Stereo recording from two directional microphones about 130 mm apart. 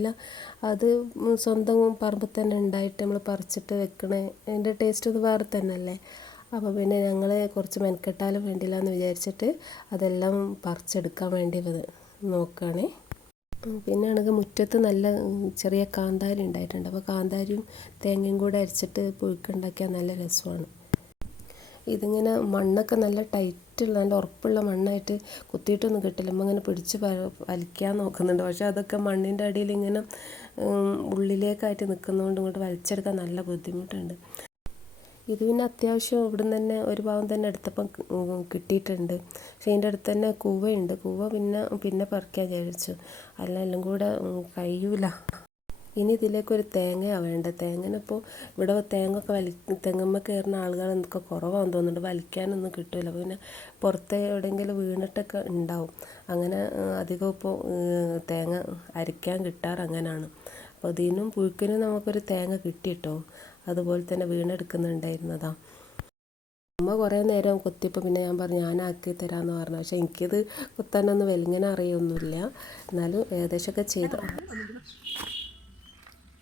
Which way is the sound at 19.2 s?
40° left (ahead or behind).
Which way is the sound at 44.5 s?
15° left (ahead or behind).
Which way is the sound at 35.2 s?
30° left (ahead or behind).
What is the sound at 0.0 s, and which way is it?
Speech, 35° left (ahead or behind).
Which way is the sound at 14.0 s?
65° left (ahead or behind).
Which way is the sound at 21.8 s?
30° left (ahead or behind).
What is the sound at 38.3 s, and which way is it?
Speech, 30° left (ahead or behind).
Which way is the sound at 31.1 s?
20° left (ahead or behind).